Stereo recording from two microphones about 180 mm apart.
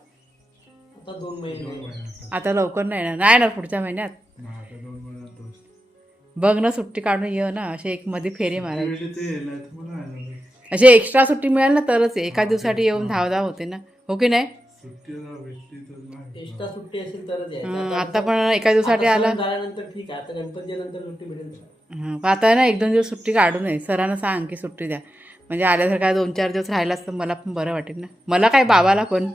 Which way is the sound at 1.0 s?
30° left (ahead or behind).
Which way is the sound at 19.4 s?
25° left (ahead or behind).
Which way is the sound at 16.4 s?
30° left (ahead or behind).